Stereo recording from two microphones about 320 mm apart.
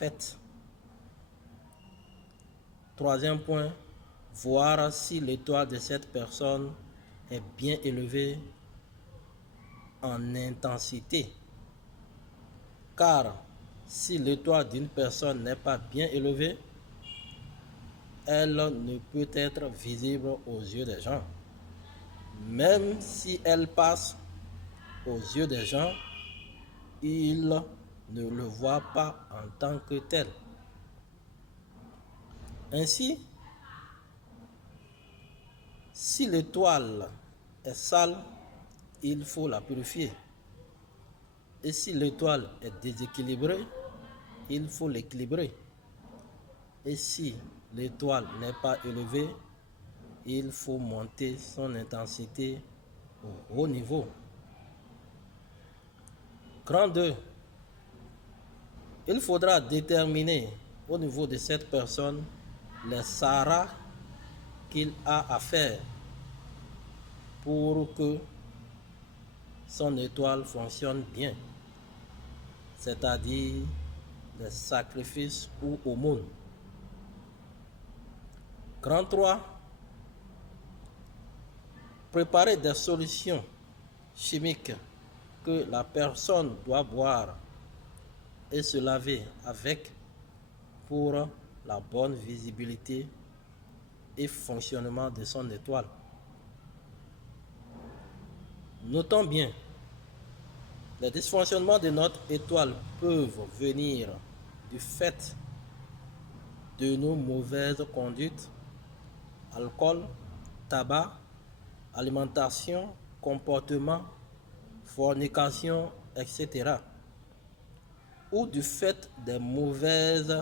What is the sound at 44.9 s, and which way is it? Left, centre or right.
Speech, centre.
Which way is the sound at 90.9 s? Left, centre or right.
Left.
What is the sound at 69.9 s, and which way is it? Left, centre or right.
Speech, left.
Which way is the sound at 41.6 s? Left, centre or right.
Centre.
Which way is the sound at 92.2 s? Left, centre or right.
Centre.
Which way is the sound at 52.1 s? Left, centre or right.
Centre.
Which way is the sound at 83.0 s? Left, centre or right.
Centre.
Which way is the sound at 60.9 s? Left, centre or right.
Left.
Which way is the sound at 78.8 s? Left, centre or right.
Left.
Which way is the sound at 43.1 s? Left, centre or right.
Centre.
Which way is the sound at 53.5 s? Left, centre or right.
Left.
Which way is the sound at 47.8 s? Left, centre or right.
Left.